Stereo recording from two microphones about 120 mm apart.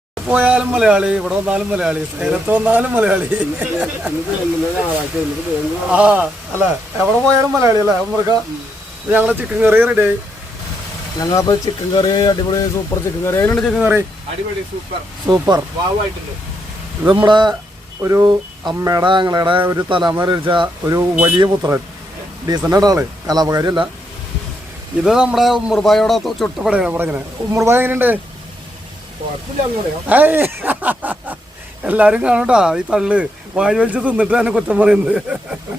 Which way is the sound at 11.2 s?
30° left (ahead or behind).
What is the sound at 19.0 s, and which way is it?
Speech, 40° right (ahead or behind).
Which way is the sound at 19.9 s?
45° right (ahead or behind).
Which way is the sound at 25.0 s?
10° right (ahead or behind).